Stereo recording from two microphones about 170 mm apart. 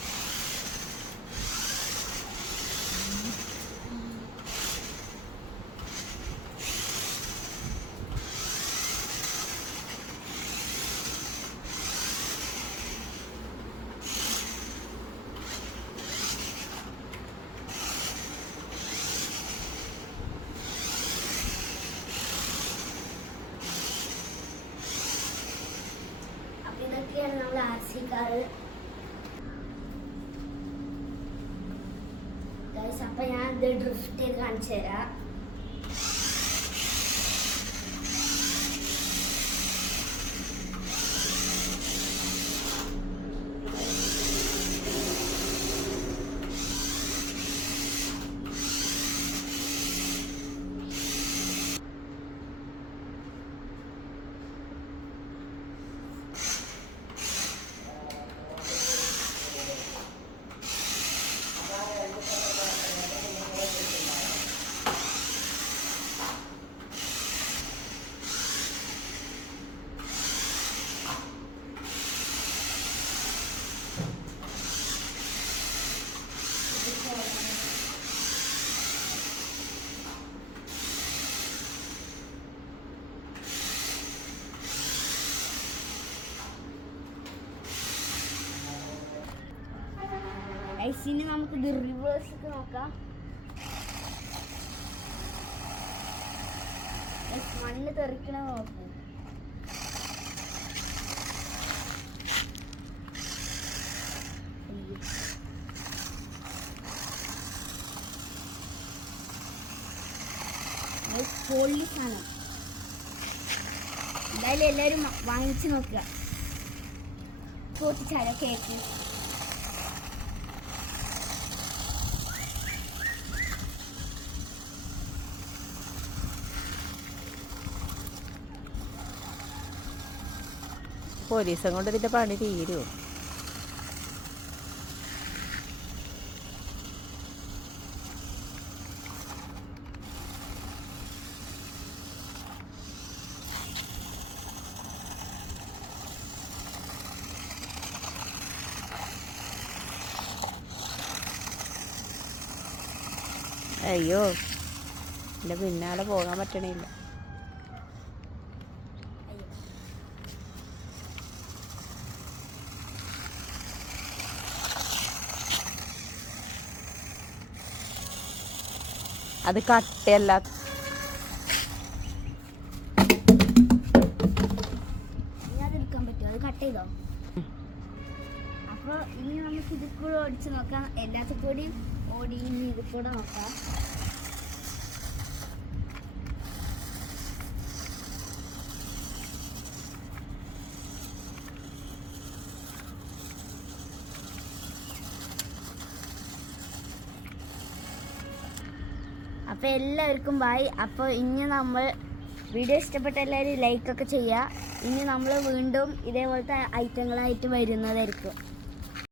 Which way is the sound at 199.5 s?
25° right (ahead or behind).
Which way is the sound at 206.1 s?
10° right (ahead or behind).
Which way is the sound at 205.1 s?
20° right (ahead or behind).